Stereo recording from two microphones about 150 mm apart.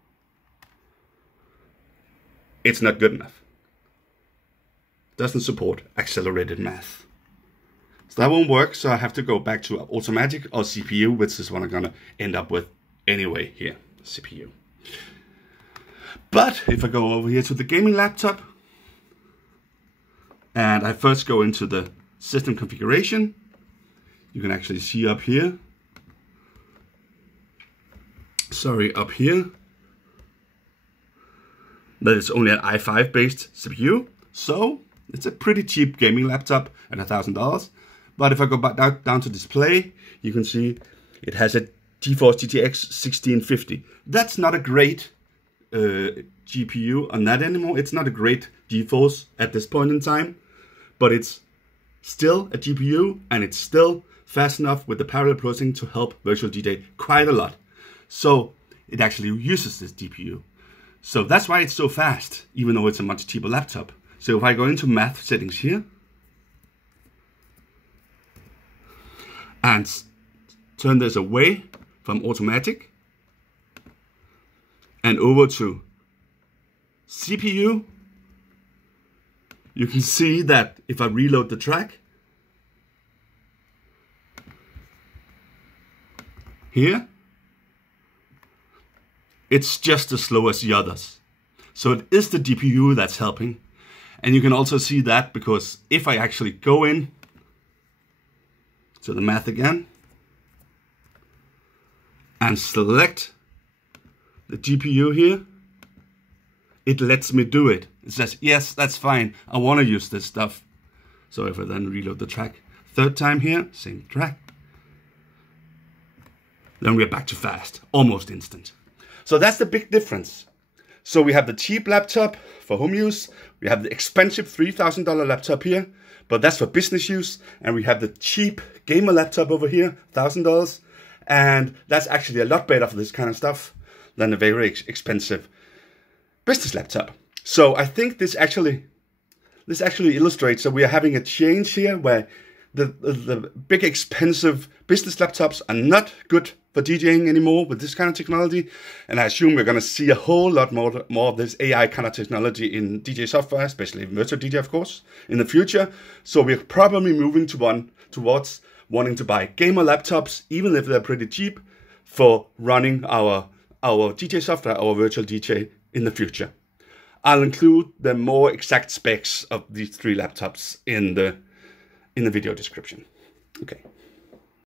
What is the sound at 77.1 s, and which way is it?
Speech, 10° left (ahead or behind).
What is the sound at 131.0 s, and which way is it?
Speech, 15° left (ahead or behind).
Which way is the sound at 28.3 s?
20° left (ahead or behind).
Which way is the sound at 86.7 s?
10° left (ahead or behind).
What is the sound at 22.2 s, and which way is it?
Speech, 10° left (ahead or behind).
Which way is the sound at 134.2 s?
5° left (ahead or behind).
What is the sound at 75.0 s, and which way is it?
Speech, 10° left (ahead or behind).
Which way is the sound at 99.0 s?
15° left (ahead or behind).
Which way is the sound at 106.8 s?
15° left (ahead or behind).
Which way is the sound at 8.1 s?
Centre (ahead or behind).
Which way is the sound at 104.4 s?
10° left (ahead or behind).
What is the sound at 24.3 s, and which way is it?
Speech, 15° left (ahead or behind).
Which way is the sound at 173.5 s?
10° left (ahead or behind).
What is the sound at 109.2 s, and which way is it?
Speech, 10° left (ahead or behind).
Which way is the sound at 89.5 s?
5° left (ahead or behind).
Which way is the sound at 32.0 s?
10° left (ahead or behind).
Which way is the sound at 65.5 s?
15° left (ahead or behind).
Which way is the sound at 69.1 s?
10° left (ahead or behind).